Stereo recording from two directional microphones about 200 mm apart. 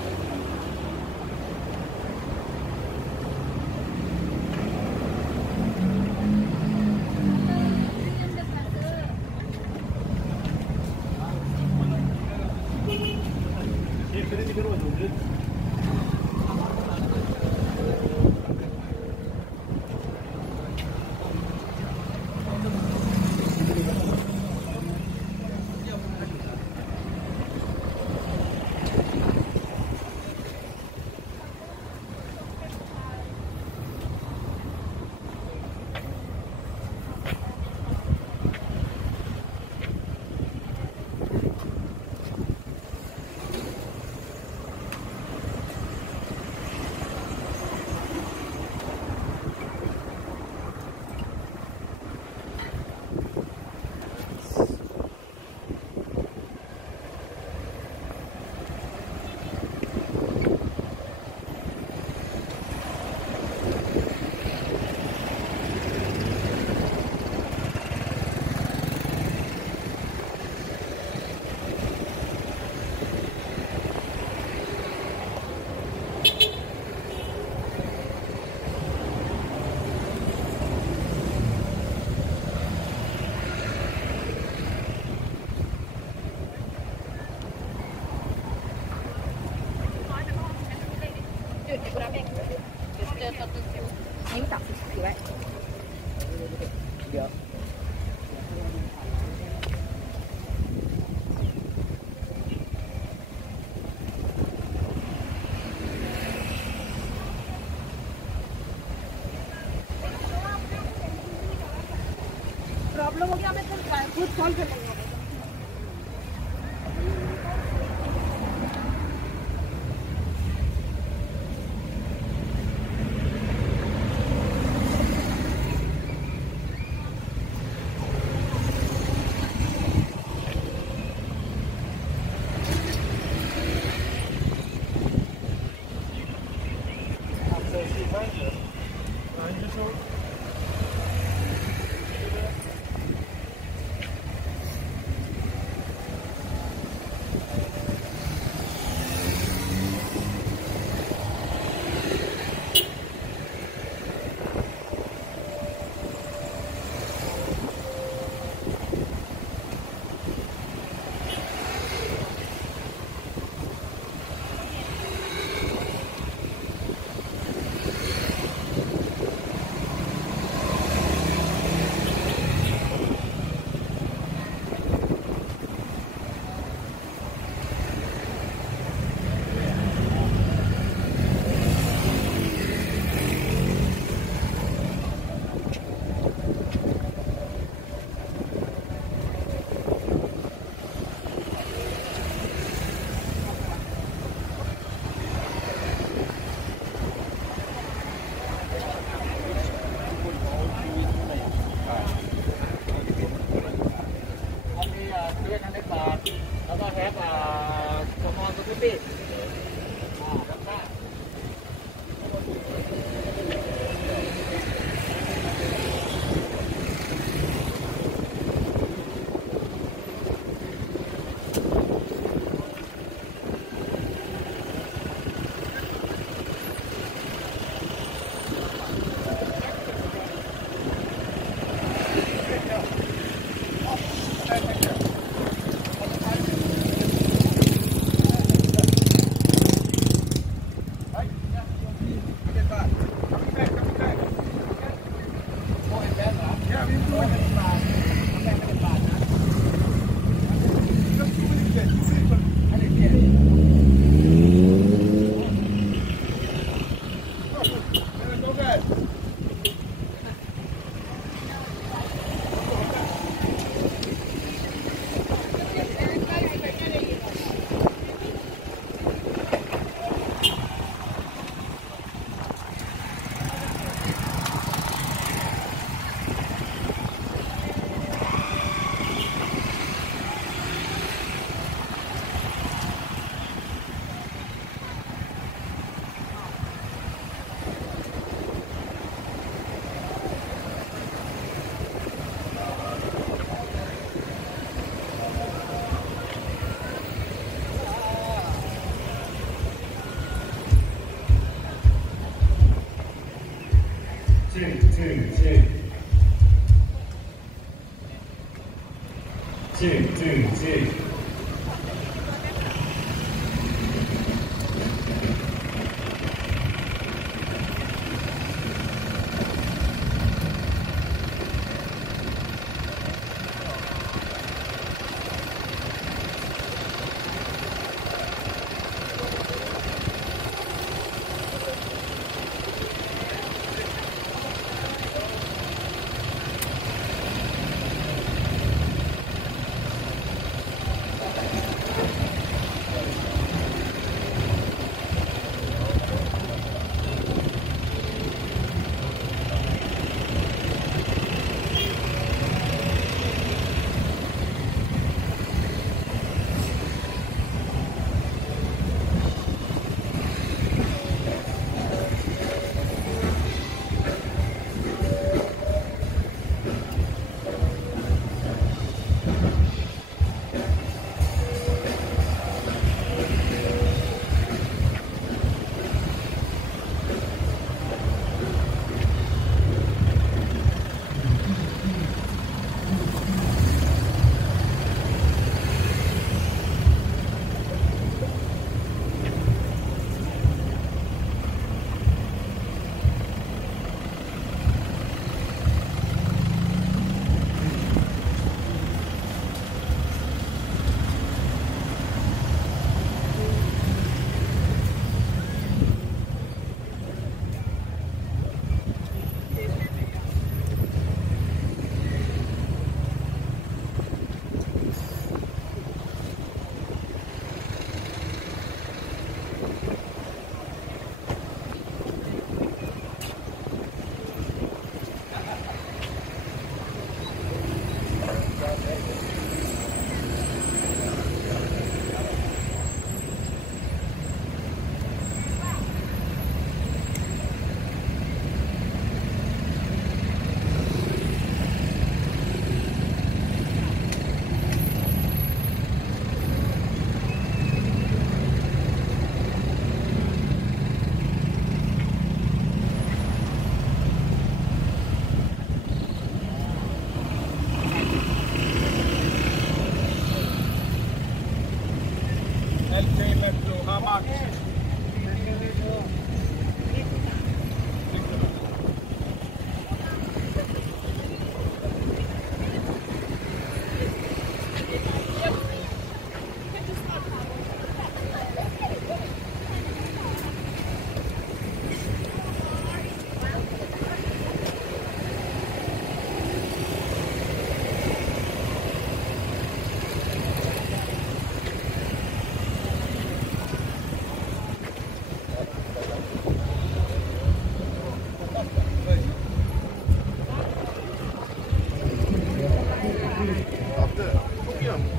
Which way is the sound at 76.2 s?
50° right (ahead or behind).